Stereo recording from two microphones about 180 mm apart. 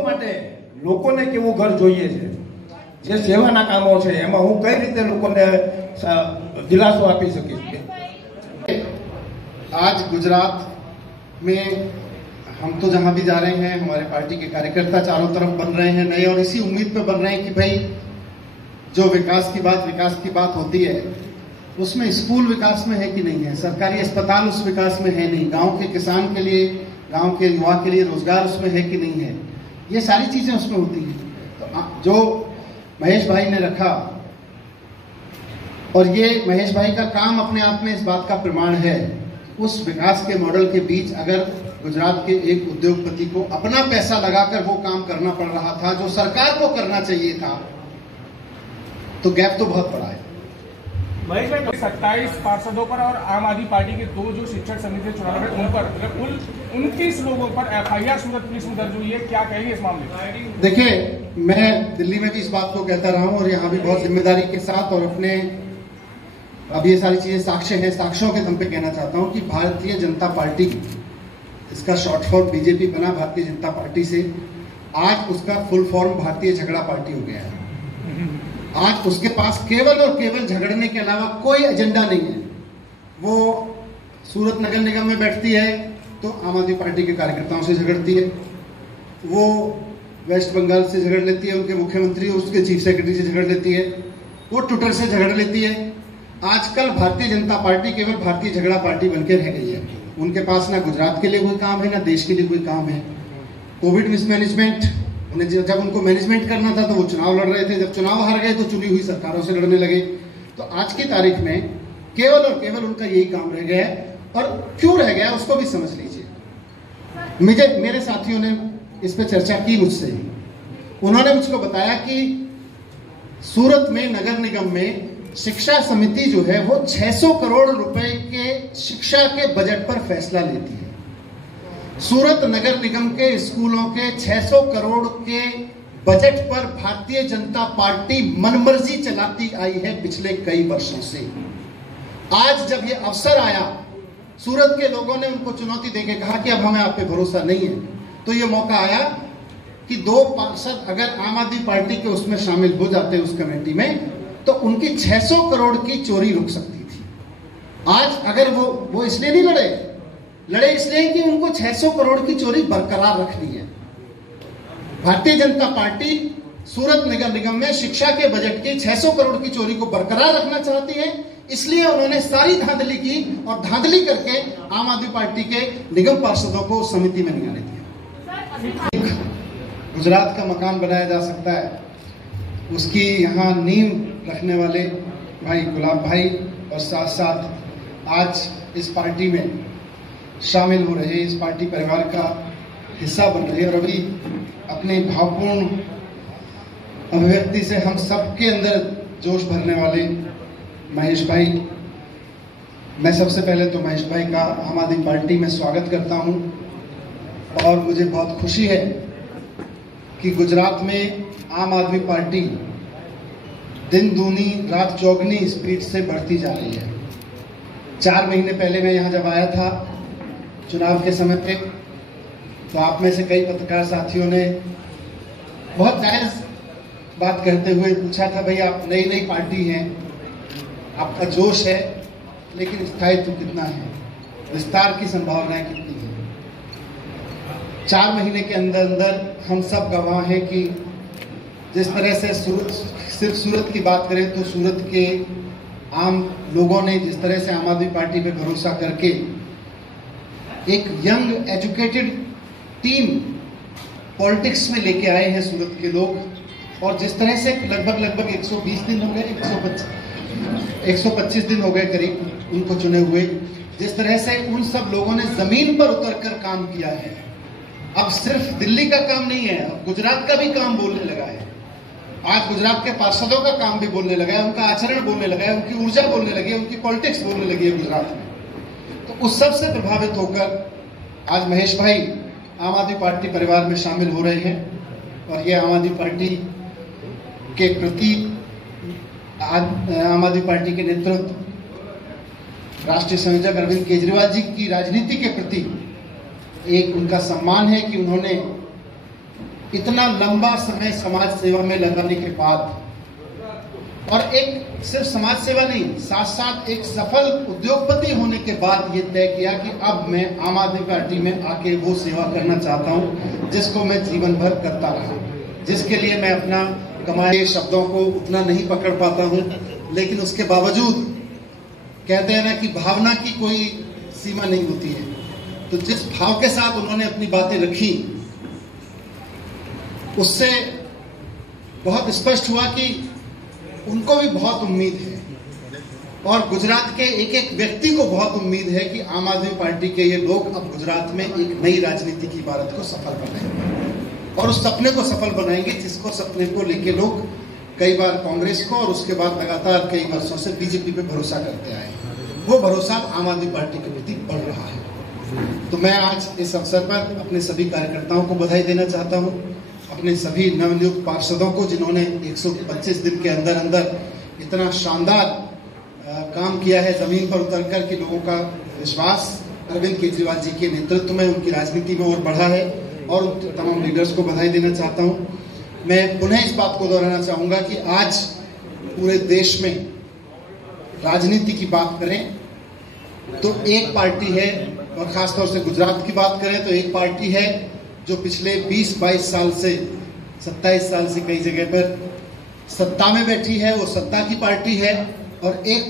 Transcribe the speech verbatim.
માટે લોકોને કેવું ઘર જોઈએ છે, જે સેવાના કામો છે એમાં હું કઈ રીતે લોકોને દિલાસો આપી શકીશ। आज गुजरात में हम तो जहाँ भी जा रहे हैं हमारे पार्टी के कार्यकर्ता चारों तरफ बन रहे हैं नए, और इसी उम्मीद पे बन रहे हैं कि भाई जो विकास की बात विकास की बात होती है उसमें स्कूल विकास में है कि नहीं है, सरकारी अस्पताल उस विकास में है नहीं, गांव के किसान के लिए गांव के युवा के लिए रोजगार उसमें है कि नहीं है, ये सारी चीजें उसमें होती हैं। तो जो महेश भाई ने रखा, और ये महेश भाई का काम अपने आप में इस बात का प्रमाण है, उस विकास के मॉडल के बीच अगर गुजरात के एक उद्योगपति को अपना पैसा लगाकर वो काम करना पड़ रहा था जो सरकार को करना चाहिए था, तो गैप तो बहुत बड़ा है। महेश भाई सत्ताईस पार्षदों पर और आम आदमी पार्टी के दो जो शिक्षक समिति चुनाव है उन पर कुल उनतीस लोगों पर F I R Surat police में दर्ज हुई है, क्या कहेंगे इस मामले में? देखिए, मैं दिल्ली में भी इस बात को कहता रहा हूँ और यहाँ भी बहुत जिम्मेदारी के साथ और अपने अब ये सारी चीजें साक्ष्य हैं, साक्ष्यों के दम पे कहना चाहता हूँ कि भारतीय जनता पार्टी, इसका शॉर्ट फॉर्म बीजेपी बना भारतीय जनता पार्टी से, आज उसका फुल फॉर्म भारतीय झगड़ा पार्टी हो गया है। आज उसके पास केवल और केवल झगड़ने के अलावा कोई एजेंडा नहीं है। वो सूरत नगर निगम में बैठती है तो आम आदमी पार्टी के कार्यकर्ताओं से झगड़ती है, वो वेस्ट बंगाल से झगड़ लेती है, उनके मुख्यमंत्री और उसके चीफ सेक्रेटरी से झगड़ लेती है, वो ट्विटर से झगड़ लेती है। आजकल भारतीय जनता पार्टी केवल भारतीय झगड़ा पार्टी बनकर रह गई है। उनके पास ना गुजरात के लिए कोई काम है ना देश के लिए कोई काम है। कोविड मिसमैनेजमेंट, उन्हें जब उनको मैनेजमेंट करना था तो वो चुनाव लड़ रहे थे, जब चुनाव हार गए तो चुनी हुई सरकारों से लड़ने लगे। तो आज की तारीख में केवल और केवल उनका यही काम रह गया है, और क्यों रह गया उसको भी समझ लीजिए। मुझे मेरे साथियों ने इस पर चर्चा की मुझसे, उन्होंने मुझको बताया कि सूरत में नगर निगम में शिक्षा समिति जो है वो छह सौ करोड़ रुपए के शिक्षा के बजट पर फैसला लेती है। सूरत नगर निगम के स्कूलों के छह सौ करोड़ के बजट पर भारतीय जनता पार्टी मनमर्जी चलाती आई है पिछले कई वर्षों से। आज जब ये अवसर आया, सूरत के लोगों ने उनको चुनौती देके कहा कि अब हमें आप पे भरोसा नहीं है, तो ये मौका आया कि दो पार्षद अगर आम आदमी पार्टी के उसमें शामिल हो जाते उस कमेटी में तो उनकी छह सौ करोड़ की चोरी रुक सकती थी। आज अगर वो वो इसलिए नहीं लड़े लड़े इसलिए कि उनको छह सौ करोड़ की चोरी बरकरार रखनी है। भारतीय जनता पार्टी सूरत नगर निगम में शिक्षा के बजट की छह सौ करोड़ की चोरी को बरकरार रखना चाहती है, इसलिए उन्होंने सारी धांधली की और धांधली करके आम आदमी पार्टी के निगम पार्षदों को समिति में नहीं आने दिया। गुजरात का मकान बनाया जा सकता है, उसकी यहाँ नींव रखने वाले भाई गुलाब भाई और साथ साथ आज इस पार्टी में शामिल हो रहे, इस पार्टी परिवार का हिस्सा बन रहे, और अभी अपने भावपूर्ण अभिव्यक्ति से हम सबके अंदर जोश भरने वाले महेश भाई मैं सबसे पहले तो महेश भाई का आम आदमी पार्टी में स्वागत करता हूं और मुझे बहुत खुशी है कि गुजरात में आम आदमी पार्टी दिन दूनी रात चौगनी स्पीड से बढ़ती जा रही है। चार महीने पहले मैं यहाँ जब आया था चुनाव के समय पे, तो आप में से कई पत्रकार साथियों ने बहुत जायज़ बात करते हुए पूछा था, भाई आप नई नई पार्टी हैं, आपका जोश है, लेकिन स्थायित्व कितना है, विस्तार की संभावनाएं कितनी है। चार महीने के अंदर अंदर हम सब गवाह हैं कि जिस तरह से सूरत, सिर्फ सूरत की बात करें तो सूरत के आम लोगों ने जिस तरह से आम आदमी पार्टी पे भरोसा करके एक यंग एजुकेटेड टीम पॉलिटिक्स में लेके आए हैं सूरत के लोग, और जिस तरह से लगभग लगभग एक सौ बीस दिन हो गए, एक सौ पच्चीस दिन हो गए करीब उनको चुने हुए, जिस तरह से उन सब लोगों ने जमीन पर उतरकर काम किया है। अब सिर्फ दिल्ली का काम नहीं है, अब गुजरात का भी काम बोलने लगा है। आज गुजरात के पार्षदों का काम भी बोलने लगा है, उनका आचरण बोलने लगा है, उनकी ऊर्जा बोलने लगी है, उनकी पॉलिटिक्स बोलने लगी है गुजरात में। तो उस सब से प्रभावित होकर आज महेश भाई आम आदमी पार्टी परिवार में शामिल हो रहे हैं, और ये आम आदमी पार्टी के प्रति आम आदमी पार्टी के नेतृत्व राष्ट्रीय संयोजक अरविंद केजरीवाल जी की राजनीति के प्रति एक उनका सम्मान है कि उन्होंने इतना लंबा समय समाज सेवा में लगाने के बाद, और एक सिर्फ समाज सेवा नहीं, साथ साथ एक सफल उद्योगपति होने के बाद ये तय किया कि अब मैं आम आदमी पार्टी में आके वो सेवा करना चाहता हूँ जिसको मैं जीवन भर करता रहा, जिसके लिए मैं अपना कमाए शब्दों को उतना नहीं पकड़ पाता हूँ, लेकिन उसके बावजूद कहते हैं ना कि भावना की कोई सीमा नहीं होती है। तो जिस भाव के साथ उन्होंने अपनी बातें रखी, उससे बहुत स्पष्ट हुआ कि उनको भी बहुत उम्मीद है, और गुजरात के एक एक व्यक्ति को बहुत उम्मीद है कि आम आदमी पार्टी के ये लोग अब गुजरात में एक नई राजनीति की इबारत को सफल बनाएंगे, और उस सपने को सफल बनाएंगे जिसको सपने को लेके लोग कई बार कांग्रेस को और उसके बाद लगातार कई वर्षों से बीजेपी पे भरोसा करते आए। वो भरोसा आम आदमी पार्टी के प्रति बढ़ रहा है। तो मैं आज इस अवसर पर अपने सभी कार्यकर्ताओं को बधाई देना चाहता हूँ, अपने सभी नवनियुक्त पार्षदों को जिन्होंने एक सौ पच्चीस दिन के अंदर अंदर इतना शानदार काम किया है जमीन पर उतरकर कि लोगों का विश्वास अरविंद केजरीवाल जी के नेतृत्व में उनकी राजनीति में और बढ़ा है, और तमाम लीडर्स को बधाई देना चाहता हूँ। मैं पुनः इस बात को दोहराना चाहूँगा कि आज पूरे देश में राजनीति की बात करें तो एक पार्टी है, और ख़ासतौर से गुजरात की बात करें तो एक पार्टी है जो पिछले बीस बाईस साल से, सत्ताईस साल से कई जगह पर सत्ता में बैठी है, वो सत्ता की पार्टी है, और एक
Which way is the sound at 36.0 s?
Centre (ahead or behind).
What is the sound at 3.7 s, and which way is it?
A man's voice, centre (ahead or behind).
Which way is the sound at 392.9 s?
Centre (ahead or behind).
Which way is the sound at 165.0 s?
Centre (ahead or behind).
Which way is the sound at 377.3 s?
Centre (ahead or behind).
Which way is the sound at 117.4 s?
Centre (ahead or behind).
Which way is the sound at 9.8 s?
Centre (ahead or behind).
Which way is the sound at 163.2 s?
Centre (ahead or behind).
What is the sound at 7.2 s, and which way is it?
A man's voice, centre (ahead or behind).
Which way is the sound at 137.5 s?
Centre (ahead or behind).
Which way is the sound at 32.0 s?
Centre (ahead or behind).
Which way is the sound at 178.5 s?
Centre (ahead or behind).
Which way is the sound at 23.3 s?
Centre (ahead or behind).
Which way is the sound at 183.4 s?
Centre (ahead or behind).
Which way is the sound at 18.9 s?
Centre (ahead or behind).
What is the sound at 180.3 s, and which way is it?
A man's voice, centre (ahead or behind).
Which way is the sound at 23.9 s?
Centre (ahead or behind).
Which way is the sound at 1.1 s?
Centre (ahead or behind).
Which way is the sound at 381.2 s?
Centre (ahead or behind).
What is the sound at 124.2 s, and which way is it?
A woman's voice, centre (ahead or behind).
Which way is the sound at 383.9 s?
Centre (ahead or behind).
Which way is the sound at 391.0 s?
Centre (ahead or behind).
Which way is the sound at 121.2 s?
Centre (ahead or behind).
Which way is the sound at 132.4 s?
Centre (ahead or behind).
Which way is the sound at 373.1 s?
Centre (ahead or behind).